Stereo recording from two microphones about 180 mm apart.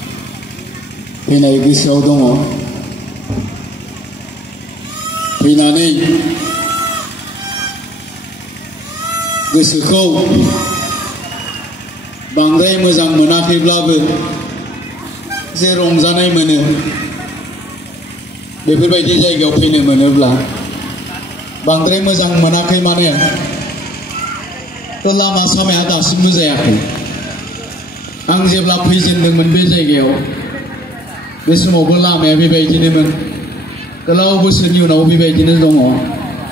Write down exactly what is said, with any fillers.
Pina iki saudongo. Pina ni गोसोखौ बांद्राय मोजां मोनाखैब्लाबो जे रंजानाय मोनो बेफोरबायदि जायगायाव फैनो मोनोब्ला बांद्राय मोजां मोनाखै माने थ' लामा सामाया दासिमबो जायाखै आं जेब्ला फैजेनदोंमोन बे जायगायाव बे समावबो लामाया बेबायदिनोमोन गोलाव बोसोरनि उनाव बेबायदिनो दङ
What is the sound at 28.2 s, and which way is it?
A man's voice, 50° left (ahead or behind).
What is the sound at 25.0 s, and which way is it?
A man's voice, 55° left (ahead or behind).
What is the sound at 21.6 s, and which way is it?
A man's voice, 45° left (ahead or behind).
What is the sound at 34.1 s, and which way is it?
A man's voice, 55° left (ahead or behind).